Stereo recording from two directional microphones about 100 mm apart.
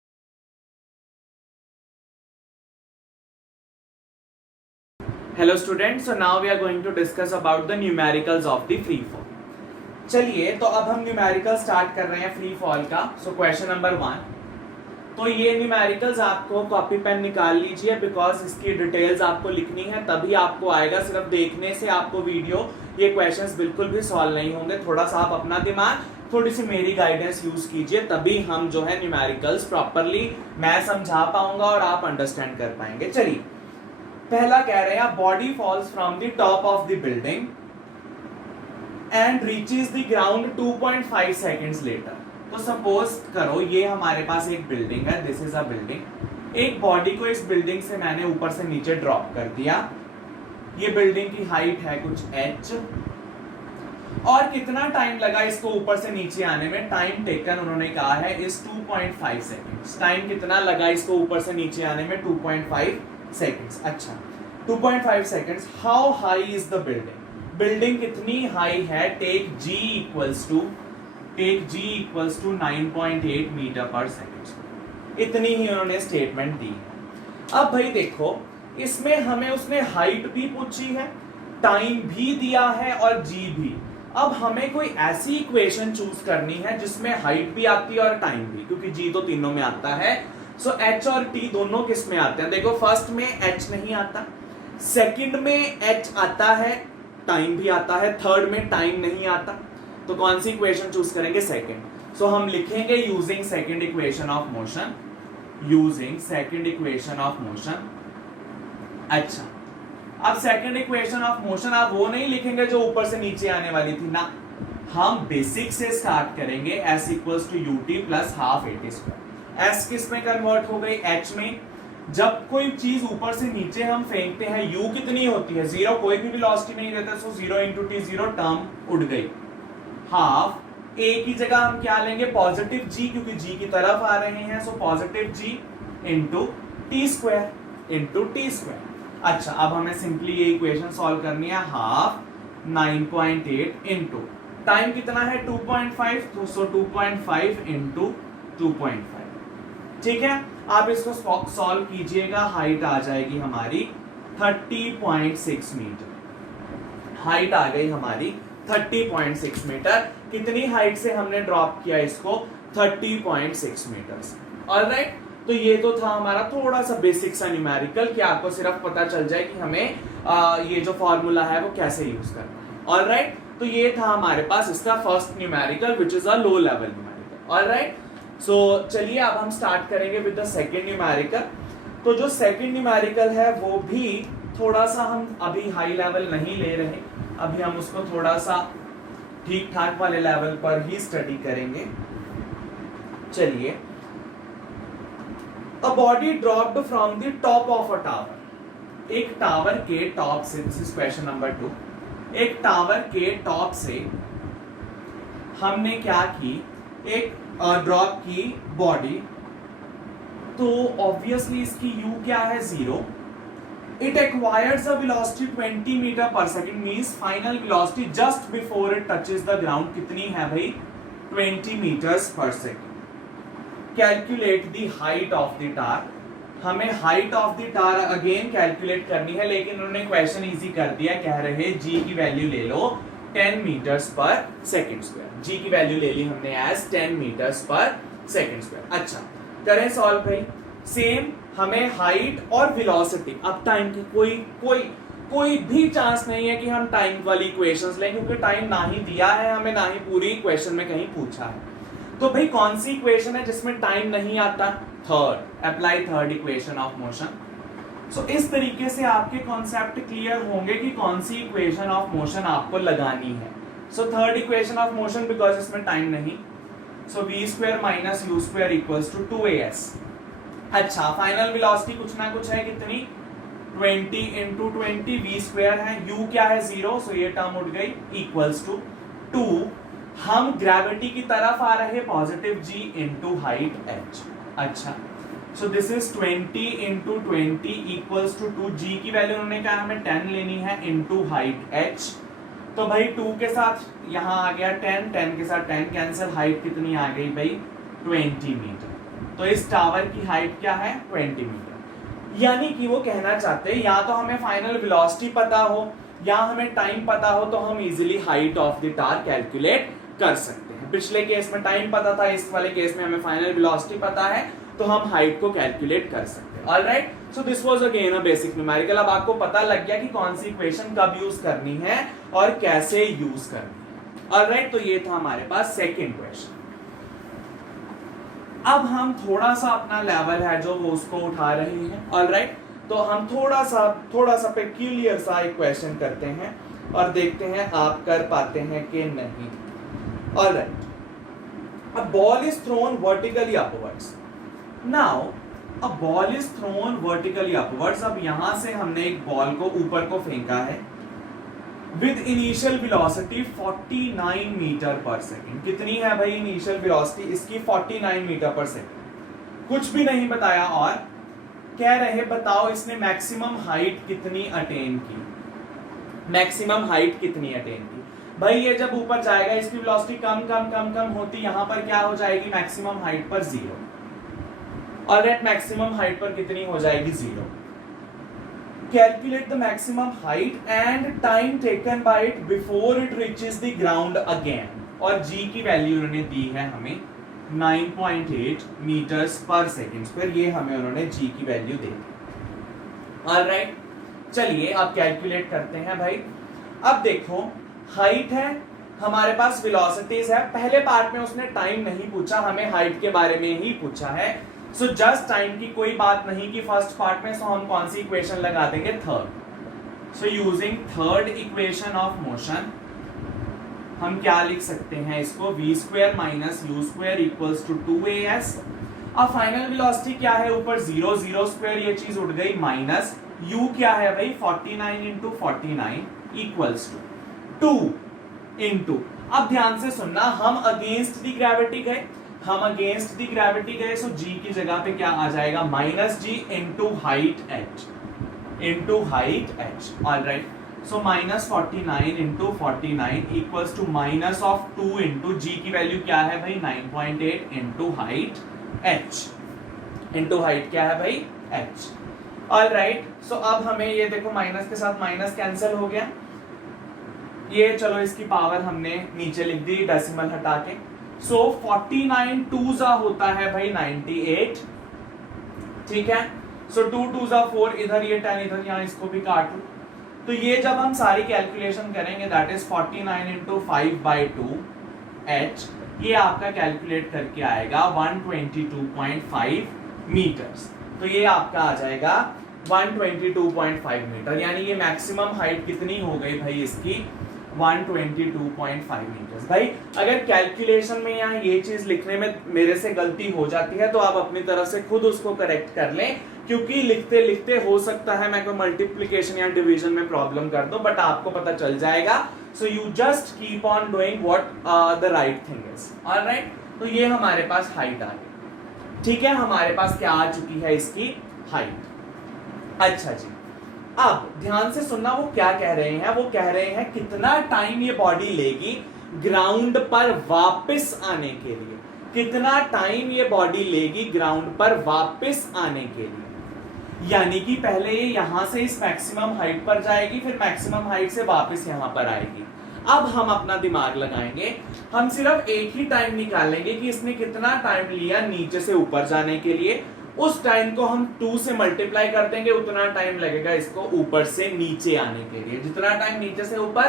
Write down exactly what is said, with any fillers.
Hello students, so now we are going to discuss about the numericals of the free fall. चलिए तो अब हम numerical start कर रहे हैं फ्री फॉल का. So question number one. तो ये न्यूमेरिकल्स आपको कॉपी पेन निकाल लीजिए बिकॉज इसकी डिटेल्स आपको लिखनी है तभी आपको आएगा. सिर्फ देखने से आपको वीडियो ये क्वेश्चंस बिल्कुल भी सॉल्व नहीं होंगे. थोड़ा सा आप अपना दिमाग, थोड़ी सी मेरी गाइडेंस यूज कीजिए तभी हम जो है न्यूमेरिकल्स प्रॉपरली मैं समझा पाऊंगा और आप अंडरस्टैंड कर पाएंगे. चलिए पहला कह रहे हैं body falls from the top of the building and reaches the ground two point five seconds letter. तो सपोज करो ये हमारे पास एक बिल्डिंग है, दिस इज अ बिल्डिंग. एक बॉडी को इस बिल्डिंग से मैंने ऊपर से नीचे ड्रॉप कर दिया. ये बिल्डिंग की हाइट है कुछ h और कितना टाइम लगा इसको ऊपर से नीचे आने में. टाइम टेकन उन्होंने कहा है इस two point five seconds. Time कितना लगा इसको ऊपर से नीचे आने में? Two point five seconds. अच्छा two point five seconds. How high is the building? Building कितनी हाई है? Take g equals to take g equals to nine point eight metre पर सेकंड. इतनी ही उन्होंने स्टेटमेंट दी. अब भाई देखो इसमें हमें उसने हाइट भी पूछी है, टाइम भी दिया है और g भी. अब हमें कोई ऐसी इक्वेशन चूज करनी है जिसमें हाइट भी आती है और टाइम भी, क्योंकि g तो तीनों में आता है. सो so, h और t दोनों किस में आते हैं? देखो फर्स्ट में h नहीं आता, सेकंड में h आता है, टाइम भी आता है, थर्ड में टाइम नहीं आता. तो कौन सी इक्वेशन चूज करेंगे? सेकंड. सो so, हम लिखेंगे using second equation of motion. Using second equation of motion. अच्छा अब सेकंड इक्वेशन ऑफ मोशन आप वो नहीं लिखेंगे जो ऊपर से नीचे आने वाली थी ना. हम बेसिक से स्टार्ट करेंगे. s equals to U T plus half A T square. s किस में कन्वर्ट हो गई? h में. जब कोई चीज ऊपर से नीचे हम फेंकते हैं u कितनी होती है? जीरो. कोई भी वेलोसिटी नहीं रहता. So zero into T zero, term उड़ गई. हाफ a की जगह हम क्या लेंगे? पॉजिटिव g, क्योंकि g की तरफ आ रहे हैं. So positive g into T square into T square. अच्छा अब हमें सिंपली ये इक्वेशन सॉल्व करनी है. Half nine point eight into time कितना है? Two point five. सो two point five into two point five. ठीक है, आप इसको सॉल्व कीजिएगा. हाइट आ जाएगी हमारी thirty point six metre. Height आ गई हमारी थर्टी पॉइंट सिक्स मीटर. कितनी हाइट से हमने ड्रॉप किया इसको? थर्टी पॉइंट सिक्स मीटर से. ऑलराइट, तो ये तो था हमारा थोड़ा सा बेसिक सा न्यूमेरिकल कि आपको सिर्फ पता चल जाए कि हमें आ, ये जो फॉर्मूला है वो कैसे यूज करना है. ऑलराइट, तो ये था हमारे पास इसका first numerical which is a low level numerical. Alright, सो चलिए अब हम स्टार्ट करेंगे विद द सेकंड न्यूमेरिकल. तो जो सेकंड न्यूमेरिकल है वो भी थोड़ा सा हम अभी हाई लेवल नहीं ले रहे. अभी हम उसको थोड़ा सा ठीक ठाक वाले लेवल पर ही स्टडी करेंगे. चलिए, a body dropped from the top of a tower. एक टावर के टॉप से, this is question number two. एक टावर के टॉप से हमने क्या की? एक ड्रॉप uh, की बॉडी. तो ऑब्वियसली इसकी u क्या है? Zero. It acquires a velocity twenty metre per second, means final velocity just before it touches the ground कितनी है भाई? Twenty meters per second. Calculate the height of the tar. हमें height of the tar again calculate करनी है, लेकिन उन्होंने question easy कर दिया. कह रहे g की वैल्यू ले लो ten meters per second square. g की वैल्यू ले ली हमने as ten meters per second square. अच्छा करें सॉल्व भाई. सेम हमें हाइट और वेलोसिटी. अब टाइम की कोई कोई कोई भी चांस नहीं है कि हम टाइम वाली इक्वेशंस लें, क्योंकि टाइम ना ही दिया है हमें, ना ही पूरी इक्वेशन में कहीं पूछा है. तो भाई कौन सी इक्वेशन है जिसमें टाइम नहीं आता? Third. Apply third equation of motion. सो इस तरीके से आपके कॉन्सेप्ट क्लियर होंगे कि कौन सी इक्वेशन ऑफ मोशन आपको लगानी है. So third equation of motion, because इसमें टाइम नहीं. So we square minus you square equals to to A S. अच्छा फाइनल वेलोसिटी कुछ ना कुछ है, कितनी? Twenty into twenty. We square है, u क्या है? जीरो. सो ये टर्म उठ गई. Equals to to. हम ग्रेविटी की तरफ आ रहे, positive g into height h. अच्छा so this is twenty into twenty equals to to. जी की वैल्यू उन्होंने कहा हमें टेन लेनी है इंटू हाइट h। तो भाई टू के साथ यहाँ आ गया टेन, टेन के साथ टेन कैंसिल, हाइट कितनी आ गई भाई ट्वेंटी मीटर। तो इस टावर की हाइट क्या है ट्वेंटी मीटर। यानी कि वो कहना चाहते हैं या तो हमें फाइनल वेलोसिटी पता हो या हमें टाइम पता हो तो हम easily height of the tower calculate कर सकते हैं। पिछले केस में टाइम पता था, इस वाले केस में हमें फाइनल वेलोसिटी पता है तो हम हाइट को कैलकुलेट कर सकते हैं। Alright, so this was again a basic numerical. अब आपको पता लग गया कि कौन सी इक्वेशन कब यूज करनी है और कैसे यूज करनी है। ऑलराइट, तो ये था हमारे पास सेकंड क्वेश्चन। अब हम थोड़ा सा अपना लेवल है जो वो उसको उठा रहे हैं। ऑलराइट, तो हम थोड़ा सा थोड़ा सा पेक्यूलियर सा एक क्वेश्चन करते हैं और देखते हैं आप कर पाते हैं कि नहीं। Alright, a ball is thrown vertically upwards. Now a ball is thrown vertically upwards. अब यहां से हमने एक बॉल को ऊपर को फेंका है with initial velocity forty-nine metre पर सेकेंड। कितनी है भाई इनिशियल वेलोसिटी इसकी forty-nine मीटर पर सेकेंड। कुछ भी नहीं बताया और कह रहे बताओ इसने मैक्सिमम हाइट कितनी अटेन की, मैक्सिमम हाइट कितनी अटेन की। भाई ये जब ऊपर जाएगा इसकी वेलोसिटी कम कम कम कम होती, यहां पर क्या हो जाएगी मैक्सिमम हाइट पर जीरो। ऑलराइट, मैक्सिमम हाइट पर कितनी हो जाएगी zero. Calculate the maximum height and time taken by it before it reaches the ground again. और जी की वैल्यू उन्होंने दी है हमें नाइन पॉइंट एट मीटर्स पर सेकेंड। फिर ये हमें उन्होंने जी की वैल्यू दे दी। ऑलराइट, चलिए अब कैलकुलेट करते हैं भाई। अब देखो हाइट है हमारे पास, वेलोसिटीज है। पहले पार्ट में उसने टाइम नहीं पूछा, हमें हाइट के बारे में ही पूछा है। सो जस्ट टाइम की कोई बात नहीं की फर्स्ट पार्ट में। सो हम कौन सी इक्वेशन लगा देंगे third. So using third equation of motion हम क्या लिख सकते हैं इसको, we square minus you square equals to to A S. अब फाइनल वेलोसिटी क्या है ऊपर जीरो, जीरो स्क्वायर ये चीज उड़ गई, माइनस यू क्या है भाई forty nine into forty nine equals to two into. अब ध्यान से सुनना, हम अगेंस्ट दी ग्रेविटी गए, हम अगेंस्ट दी ग्रेविटी गए। सो जी की जगह पे क्या आ जाएगा minus ji into height H, into height H. Alright, so minus forty nine into forty nine equals to minus of two into जी की वैल्यू क्या है भाई nine point eight into height H, into height क्या है भाई H. Alright, सो अब हमें ये देखो माइनस के साथ माइनस कैंसिल हो गया, ये चलो इसकी पावर हमने नीचे लिख दी डेसिमल हटा के। सो फोर्टी नाइन टू जा होता है भाई नाइंटी एट, ठीक है। सो टू टू जा फोर, इधर ये टेन इधर, यहाँ इसको भी काट लो। तो ये जब हम सारी कैलकुलेशन करेंगे that is forty nine into five by two H, ये आपका कैलकुलेट करके आएगा one twenty two point five metres. तो ये आपका आ जाएगा one twenty two point five metre, यानी ये मैक्सिमम हाइट कितनी हो गई भाई इसकी one twenty two point five metres. भाई अगर कैलकुलेशन में यहाँ ये चीज लिखने में मेरे से गलती हो जाती है तो आप अपनी तरफ से खुद उसको करेक्ट कर लें, क्योंकि लिखते लिखते हो सकता है मैं कोई मल्टीप्लिकेशन या डिवीजन में प्रॉब्लम कर दूं, बट आपको पता चल जाएगा। So you just keep on doing what the right thing is. Alright, तो ये हमारे पास हाइट आ गई, ठीक है। हमारे पास क्या आ चुकी है इसकी हाइट। अच्छा जी, अब ध्यान से सुनना, वो क्या कह रहे हैं, वो कह रहे हैं कितना टाइम ये बॉडी लेगी ग्राउंड पर वापस आने के लिए, कितना टाइम ये बॉडी लेगी ग्राउंड पर वापस आने के लिए। यानी कि पहले ये यहां से इस मैक्सिमम हाइट पर जाएगी, फिर मैक्सिमम हाइट से वापस यहां पर आएगी। अब हम अपना दिमाग लगाएंगे, हम सिर्फ एक ही टाइम निकालेंगे कि इसने कितना टाइम लिया नीचे से ऊपर जाने के लिए। उस टाइम को हम टू से मल्टीप्लाई कर देंगे, उतना टाइम लगेगा इसको ऊपर से नीचे आने के लिए। जितना टाइम नीचे से ऊपर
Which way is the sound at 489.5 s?
45° left (ahead or behind).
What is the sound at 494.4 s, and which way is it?
Speech, 40° left (ahead or behind).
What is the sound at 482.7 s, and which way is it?
Speech, 40° left (ahead or behind).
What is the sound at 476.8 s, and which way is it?
A man's voice, 5° left (ahead or behind).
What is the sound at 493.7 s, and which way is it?
A man's voice, 25° left (ahead or behind).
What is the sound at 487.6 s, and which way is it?
Speech, 35° left (ahead or behind).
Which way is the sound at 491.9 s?
20° left (ahead or behind).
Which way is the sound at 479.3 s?
Centre (ahead or behind).